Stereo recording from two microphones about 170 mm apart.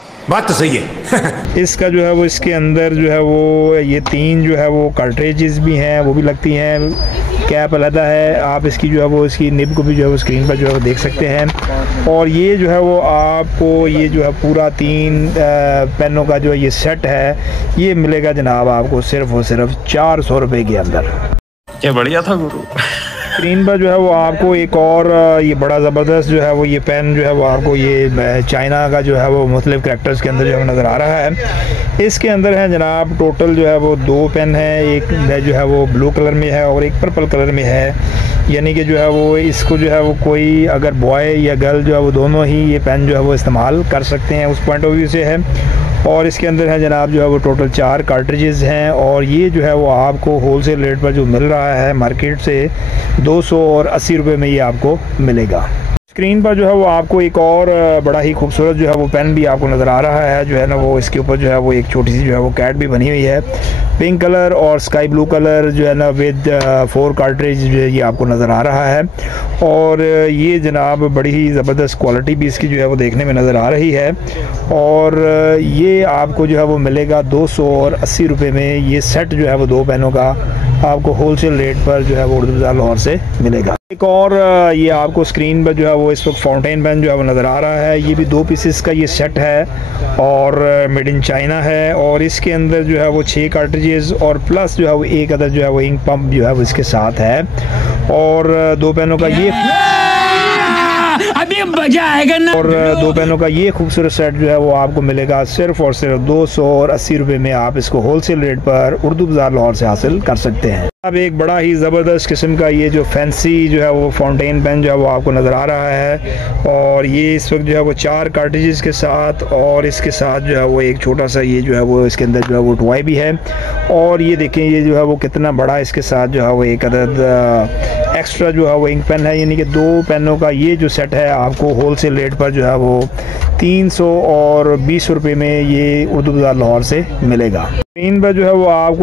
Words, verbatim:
बात तो सही है। इसका जो है वो इसके अंदर जो है वो ये तीन जो है वो कार्ट्रिजेस भी हैं, वो भी लगती हैं। कैप अलहदा है। आप इसकी जो है वो इसकी निब को भी जो है वो स्क्रीन पर जो है वो देख सकते हैं। और ये जो है वो आपको ये जो है पूरा तीन पेनों का जो ये सेट है ये मिलेगा जनाब आपको सिर्फ और सिर्फ चार सौ रुपये के अंदर। क्या बढ़िया था गुरु। स्क्रीन पर जो है वो आपको एक और ये बड़ा ज़बरदस्त जो है वो ये पेन जो है वो आपको ये चाइना का जो है वो मुख्तलिफ कैरेक्टर्स के अंदर जो है नज़र आ रहा है। इसके अंदर है जनाब टोटल जो है वो दो पेन है, एक जो है वो ब्लू कलर में है और एक पर्पल कलर में है। यानी कि जो है वो इसको जो है वो कोई अगर बॉय या गर्ल जो है वो दोनों ही ये पेन जो है वो इस्तेमाल कर सकते हैं, उस पॉइंट ऑफ व्यू से है। और इसके अंदर है जनाब जो है वो टोटल चार कार्ट्रिजेस हैं और ये जो है वो आपको होलसेल रेट पर जो मिल रहा है मार्केट से दो सौ और अस्सी रुपये में ये आपको मिलेगा। स्क्रीन पर जो है वो आपको एक और बड़ा ही खूबसूरत जो है वो पेन भी आपको नज़र आ रहा है। जो है ना वो इसके ऊपर जो है वो एक छोटी सी जो है वो कैट भी बनी हुई है, पिंक कलर और स्काई ब्लू कलर जो है ना विद फोर कार्ट्रिज जो है ये आपको नज़र आ रहा है। और ये जनाब बड़ी ही ज़बरदस्त क्वालिटी भी इसकी जो है वो देखने में नज़र आ रही है। और ये आपको जो है वो मिलेगा दो सौ और अस्सी रुपये में। ये सेट जो है वो दो पेनों का आपको होलसेल रेट पर जो है वो उर्दू बाज़ार लाहौर से मिलेगा। एक और ये आपको स्क्रीन पर जो है वो इस वक्त फाउंटेन पेन जो है वो नज़र आ रहा है। ये भी दो पीसेस का ये सेट है और मेड इन चाइना है। और इसके अंदर जो है वो छः कार्ट्रिजेस और प्लस जो है वो एक अदर जो है वो इंक पंप जो है वो इसके साथ है। और दो पेनों का ये अभी मजा आएगा ना। और दो पेनों का ये खूबसूरत सेट जो है वो आपको मिलेगा सिर्फ और सिर्फ दो सौ और अस्सी रुपये में। आप इसको होलसेल रेट पर उर्दू बाज़ार लाहौर से हासिल कर सकते हैं। अब एक बड़ा ही ज़बरदस्त किस्म का ये जो फैंसी जो है वो फाउंटेन पेन जो है वो आपको नज़र आ रहा है। और ये इस वक्त जो है वो चार कार्ट्रिजेस के साथ और इसके साथ जो है वो एक छोटा सा ये जो है वो इसके अंदर जो है वो टॉय भी है। और ये देखें ये जो है वो कितना बड़ा इसके साथ जो है वो एक अदद एक्स्ट्रा जो है वो इंक पेन है। यानी कि दो पेनों का ये जो सेट है आपको होलसेल रेट पर जो है वो तीन सौ और बीस रुपये में ये उर्दू बाज़ार लाहौर से मिलेगा। स्क्रीन पर जो है वो आपको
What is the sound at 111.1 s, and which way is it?
A man's voice, 40° left (ahead or behind).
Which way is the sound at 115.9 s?
35° left (ahead or behind).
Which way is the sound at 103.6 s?
20° left (ahead or behind).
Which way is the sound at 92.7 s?
35° left (ahead or behind).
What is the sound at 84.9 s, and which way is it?
A man's voice, 25° left (ahead or behind).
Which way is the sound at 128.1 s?
30° left (ahead or behind).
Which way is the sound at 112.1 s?
30° left (ahead or behind).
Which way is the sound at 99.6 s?
Centre (ahead or behind).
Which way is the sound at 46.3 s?
25° left (ahead or behind).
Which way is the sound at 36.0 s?
25° left (ahead or behind).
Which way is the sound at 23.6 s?
25° left (ahead or behind).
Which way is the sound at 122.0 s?
25° left (ahead or behind).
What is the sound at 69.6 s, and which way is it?
Speech, 15° left (ahead or behind).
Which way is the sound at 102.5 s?
35° left (ahead or behind).